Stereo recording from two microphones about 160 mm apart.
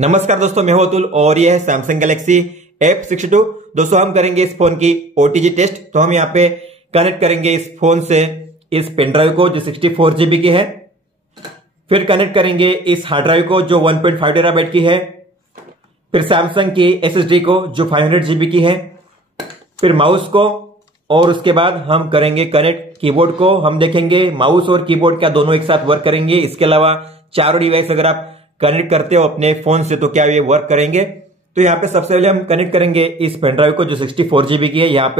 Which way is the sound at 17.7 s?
30° right (ahead or behind).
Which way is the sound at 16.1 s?
30° right (ahead or behind).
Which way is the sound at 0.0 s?
45° right (ahead or behind).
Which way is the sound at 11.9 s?
35° right (ahead or behind).